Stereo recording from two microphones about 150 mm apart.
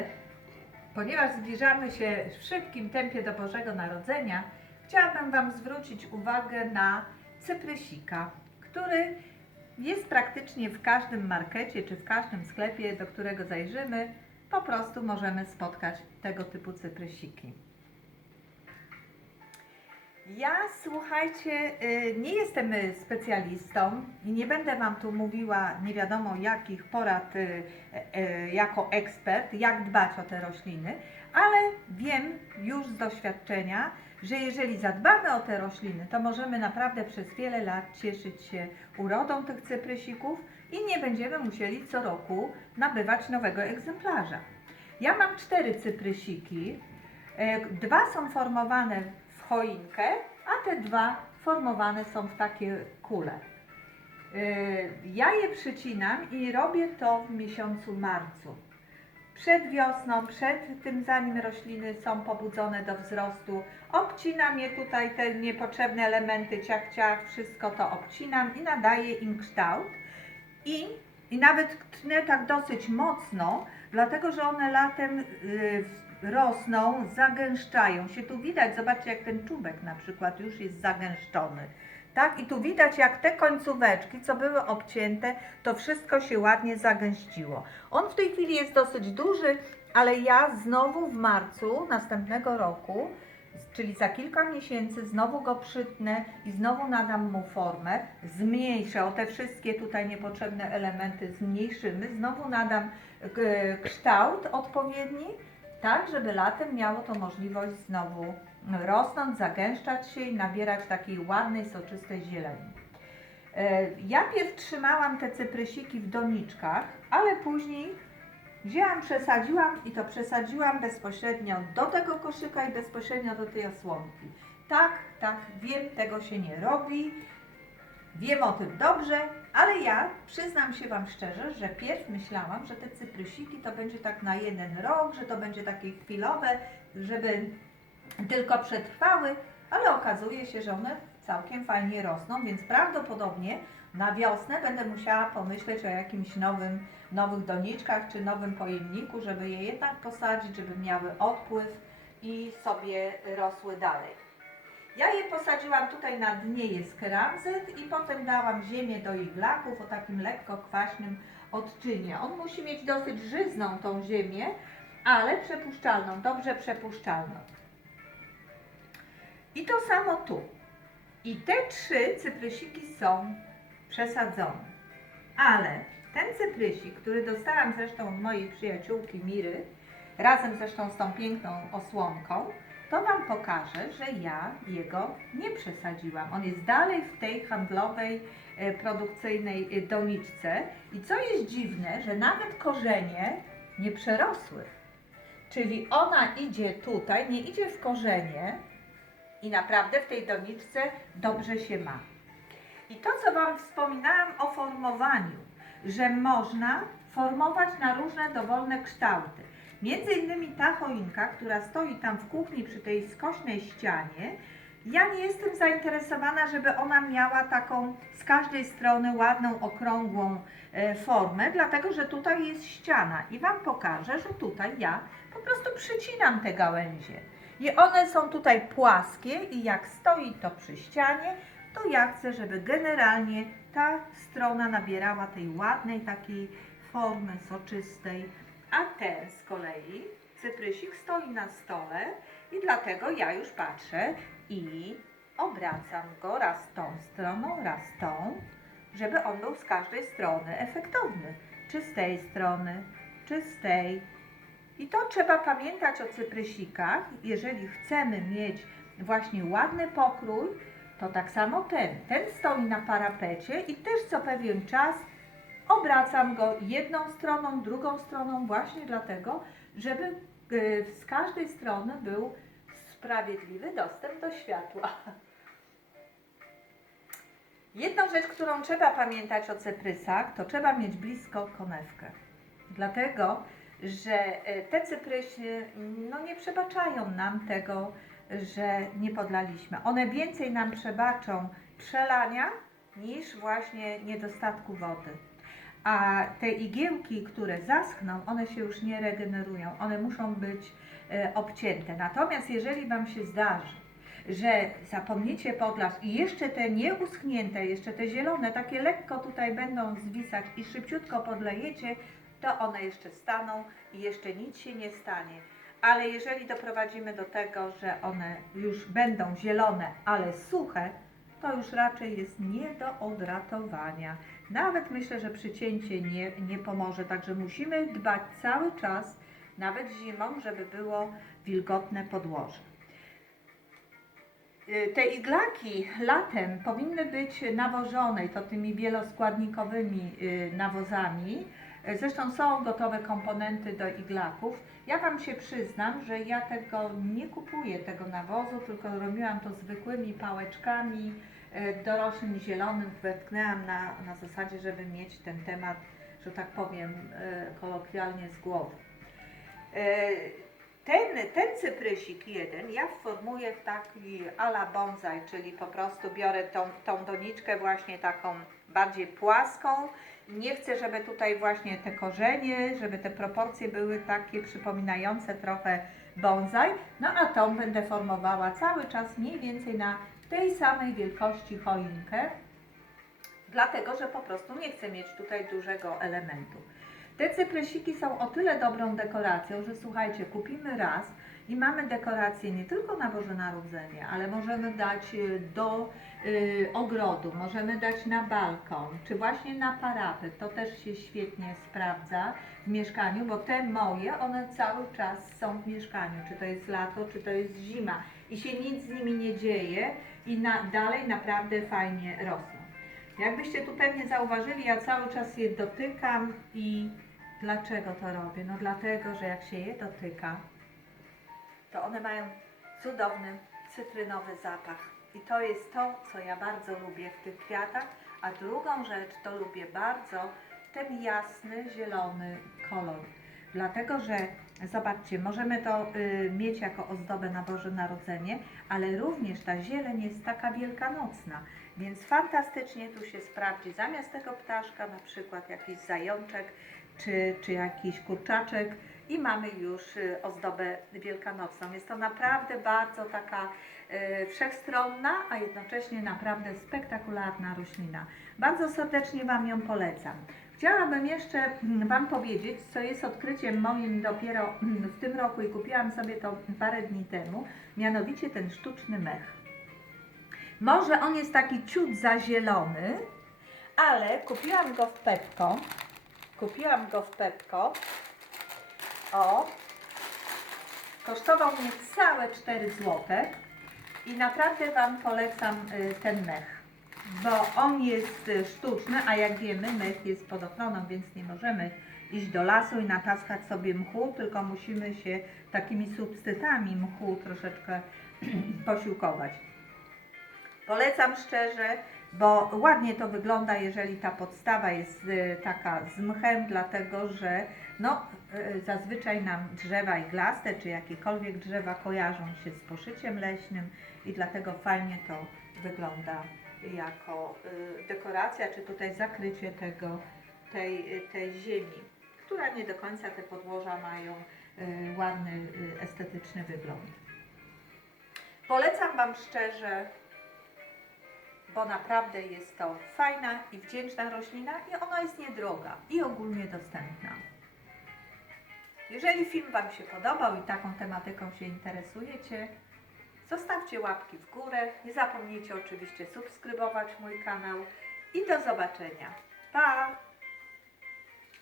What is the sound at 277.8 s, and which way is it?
A woman's voice, 10° left (ahead or behind).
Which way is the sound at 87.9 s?
25° left (ahead or behind).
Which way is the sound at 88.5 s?
35° left (ahead or behind).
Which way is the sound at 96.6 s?
5° left (ahead or behind).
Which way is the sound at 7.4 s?
5° left (ahead or behind).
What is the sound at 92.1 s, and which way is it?
A woman's voice, 30° left (ahead or behind).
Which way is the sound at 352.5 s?
5° right (ahead or behind).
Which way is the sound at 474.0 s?
25° left (ahead or behind).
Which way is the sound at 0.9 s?
Centre (ahead or behind).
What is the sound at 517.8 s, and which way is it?
A woman's voice, centre (ahead or behind).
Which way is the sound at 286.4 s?
Centre (ahead or behind).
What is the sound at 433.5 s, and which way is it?
A woman's voice, centre (ahead or behind).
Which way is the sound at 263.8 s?
Centre (ahead or behind).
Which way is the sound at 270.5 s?
5° left (ahead or behind).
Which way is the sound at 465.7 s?
10° left (ahead or behind).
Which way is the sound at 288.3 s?
5° left (ahead or behind).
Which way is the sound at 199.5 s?
10° left (ahead or behind).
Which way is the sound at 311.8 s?
5° right (ahead or behind).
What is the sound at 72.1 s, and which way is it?
Speech, 5° right (ahead or behind).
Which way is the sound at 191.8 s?
15° left (ahead or behind).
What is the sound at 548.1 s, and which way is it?
A woman's voice, 5° right (ahead or behind).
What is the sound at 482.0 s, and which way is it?
A woman's voice, 10° left (ahead or behind).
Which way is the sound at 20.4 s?
10° left (ahead or behind).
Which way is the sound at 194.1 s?
15° left (ahead or behind).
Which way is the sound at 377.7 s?
10° left (ahead or behind).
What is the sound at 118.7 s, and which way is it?
A woman's voice, 10° right (ahead or behind).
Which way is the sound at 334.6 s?
Centre (ahead or behind).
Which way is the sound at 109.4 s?
5° left (ahead or behind).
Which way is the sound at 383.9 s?
5° left (ahead or behind).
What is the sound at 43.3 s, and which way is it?
A woman's voice, 10° left (ahead or behind).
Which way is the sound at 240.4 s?
5° right (ahead or behind).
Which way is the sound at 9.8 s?
5° left (ahead or behind).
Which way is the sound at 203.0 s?
5° left (ahead or behind).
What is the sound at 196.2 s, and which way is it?
A woman's voice, 15° left (ahead or behind).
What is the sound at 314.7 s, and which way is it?
A woman's voice, 5° left (ahead or behind).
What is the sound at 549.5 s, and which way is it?
Music, 5° right (ahead or behind).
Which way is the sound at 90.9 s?
10° left (ahead or behind).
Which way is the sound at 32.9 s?
5° left (ahead or behind).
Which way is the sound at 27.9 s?
Centre (ahead or behind).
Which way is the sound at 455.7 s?
5° right (ahead or behind).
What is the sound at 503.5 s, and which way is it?
A woman's voice, centre (ahead or behind).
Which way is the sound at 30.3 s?
10° left (ahead or behind).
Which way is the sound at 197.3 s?
55° left (ahead or behind).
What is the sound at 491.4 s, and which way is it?
A woman's voice, 5° right (ahead or behind).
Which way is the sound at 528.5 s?
Centre (ahead or behind).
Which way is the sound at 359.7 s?
Centre (ahead or behind).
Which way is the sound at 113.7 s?
15° left (ahead or behind).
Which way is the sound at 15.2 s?
Centre (ahead or behind).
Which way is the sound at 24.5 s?
15° left (ahead or behind).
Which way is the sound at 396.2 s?
Centre (ahead or behind).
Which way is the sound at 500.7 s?
Centre (ahead or behind).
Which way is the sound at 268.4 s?
5° left (ahead or behind).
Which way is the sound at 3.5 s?
Centre (ahead or behind).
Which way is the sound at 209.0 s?
5° left (ahead or behind).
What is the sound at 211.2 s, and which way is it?
A woman's voice, centre (ahead or behind).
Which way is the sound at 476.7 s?
20° left (ahead or behind).